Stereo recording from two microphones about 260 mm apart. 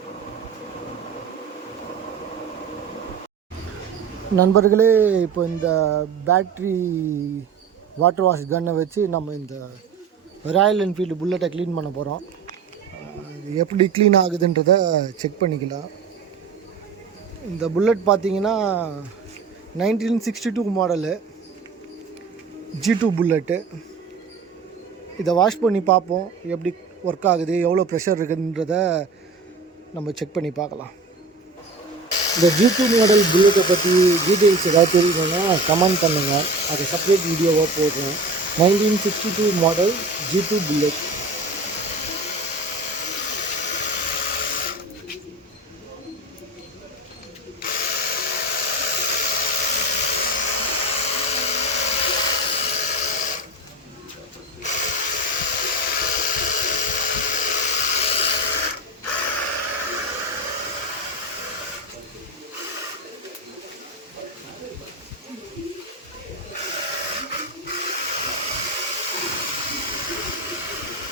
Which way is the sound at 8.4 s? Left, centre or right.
Right.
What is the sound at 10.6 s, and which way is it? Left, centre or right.
A man's voice, centre.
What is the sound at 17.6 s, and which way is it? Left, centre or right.
A man's voice, centre.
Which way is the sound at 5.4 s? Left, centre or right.
Right.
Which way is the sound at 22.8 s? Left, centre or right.
Centre.